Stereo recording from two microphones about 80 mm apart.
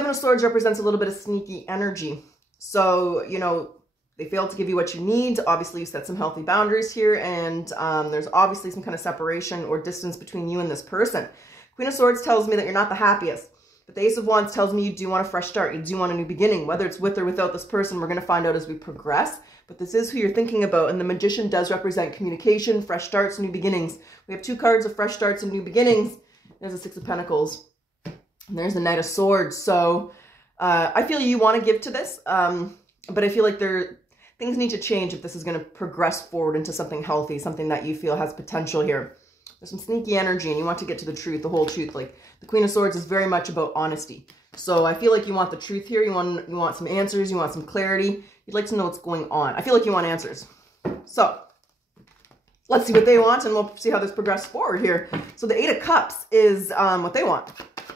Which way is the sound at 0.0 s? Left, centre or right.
Left.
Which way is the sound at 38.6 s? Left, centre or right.
Left.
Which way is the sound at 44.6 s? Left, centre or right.
Left.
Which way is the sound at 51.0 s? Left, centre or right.
Left.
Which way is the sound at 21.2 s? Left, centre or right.
Left.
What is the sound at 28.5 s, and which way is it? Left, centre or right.
Speech, left.